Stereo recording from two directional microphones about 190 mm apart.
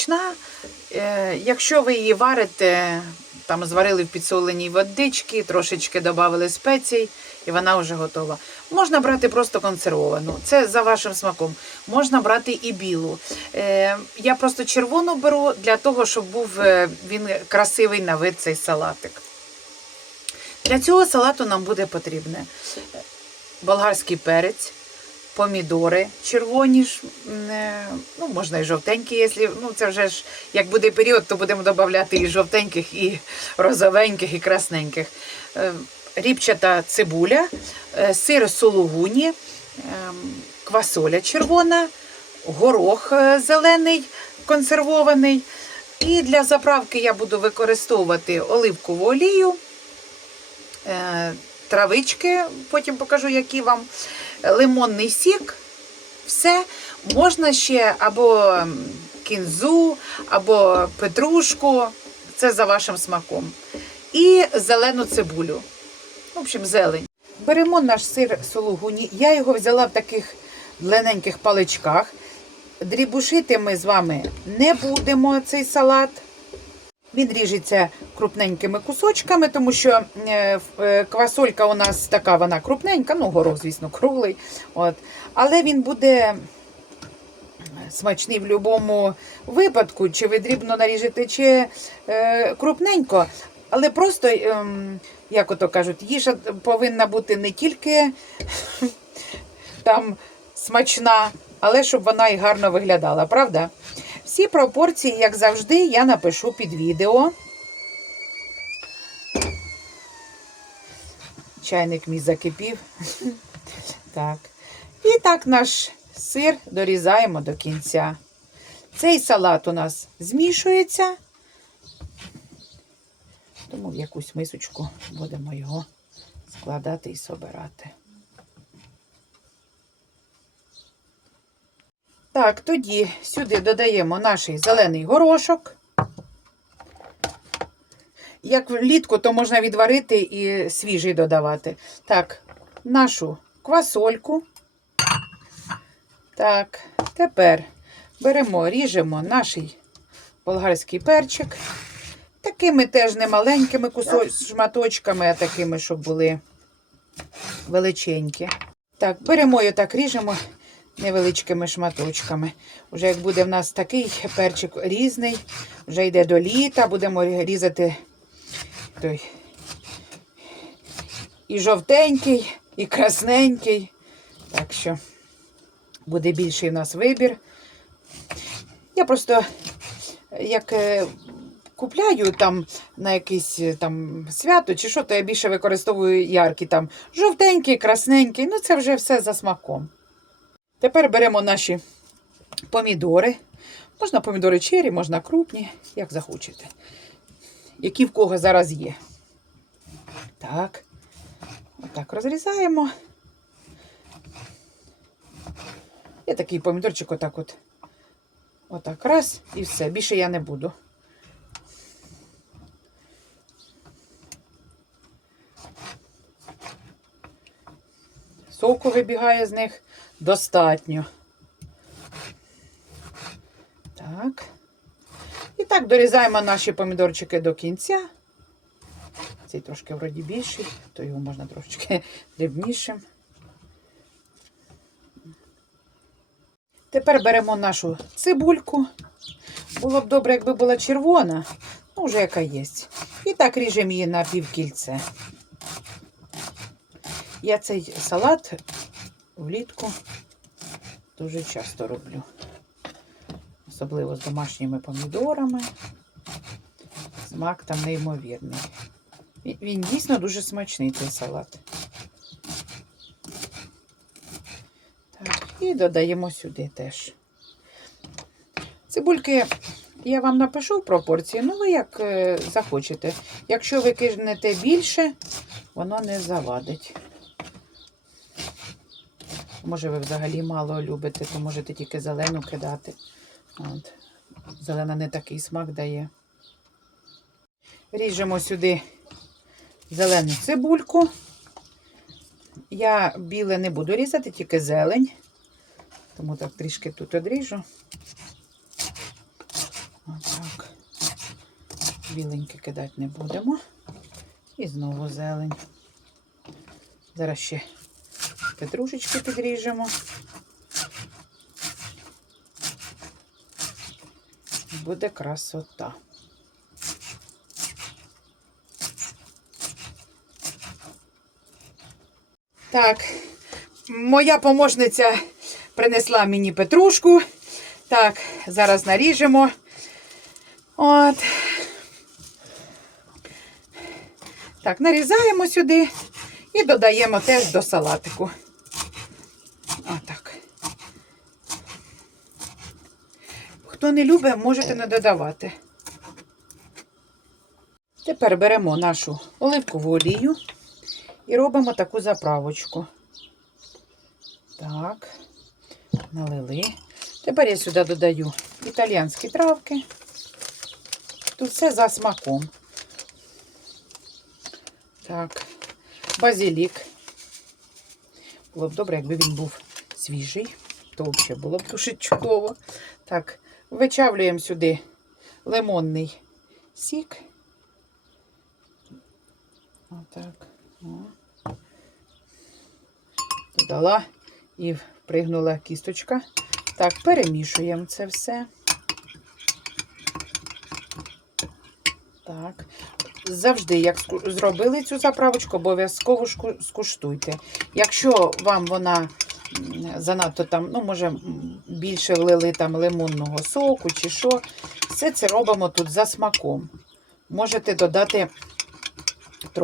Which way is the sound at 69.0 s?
15° right (ahead or behind).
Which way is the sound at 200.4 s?
20° right (ahead or behind).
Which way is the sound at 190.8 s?
20° right (ahead or behind).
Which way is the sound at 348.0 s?
25° right (ahead or behind).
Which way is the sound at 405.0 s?
20° right (ahead or behind).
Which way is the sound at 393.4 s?
20° right (ahead or behind).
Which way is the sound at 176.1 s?
20° right (ahead or behind).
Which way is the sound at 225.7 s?
20° right (ahead or behind).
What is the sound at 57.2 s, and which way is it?
Speech, centre (ahead or behind).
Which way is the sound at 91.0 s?
15° right (ahead or behind).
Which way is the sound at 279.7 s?
25° right (ahead or behind).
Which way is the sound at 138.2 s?
15° right (ahead or behind).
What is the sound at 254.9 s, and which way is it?
Speech, 30° right (ahead or behind).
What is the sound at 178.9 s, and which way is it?
Speech, 20° right (ahead or behind).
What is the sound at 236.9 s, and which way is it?
Speech, 20° right (ahead or behind).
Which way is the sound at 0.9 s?
Centre (ahead or behind).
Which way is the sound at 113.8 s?
15° right (ahead or behind).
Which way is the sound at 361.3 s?
20° right (ahead or behind).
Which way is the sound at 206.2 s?
20° right (ahead or behind).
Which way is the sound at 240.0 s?
20° right (ahead or behind).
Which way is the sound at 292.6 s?
20° right (ahead or behind).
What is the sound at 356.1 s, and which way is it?
Speech, 30° right (ahead or behind).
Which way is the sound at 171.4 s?
20° right (ahead or behind).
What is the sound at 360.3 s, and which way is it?
Bird flight, 5° left (ahead or behind).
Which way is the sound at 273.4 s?
20° right (ahead or behind).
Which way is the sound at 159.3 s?
20° right (ahead or behind).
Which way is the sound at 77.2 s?
15° right (ahead or behind).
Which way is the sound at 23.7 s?
Centre (ahead or behind).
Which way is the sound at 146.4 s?
20° right (ahead or behind).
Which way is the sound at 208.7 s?
25° right (ahead or behind).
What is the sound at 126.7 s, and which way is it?
A woman's voice, 20° right (ahead or behind).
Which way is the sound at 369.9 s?
25° right (ahead or behind).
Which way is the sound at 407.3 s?
20° right (ahead or behind).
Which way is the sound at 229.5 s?
20° right (ahead or behind).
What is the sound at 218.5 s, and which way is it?
Speech, 20° right (ahead or behind).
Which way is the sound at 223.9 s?
20° right (ahead or behind).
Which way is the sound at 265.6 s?
20° right (ahead or behind).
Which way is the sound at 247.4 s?
15° right (ahead or behind).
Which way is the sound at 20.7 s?
Centre (ahead or behind).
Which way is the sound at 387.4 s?
20° right (ahead or behind).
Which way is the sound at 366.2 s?
20° right (ahead or behind).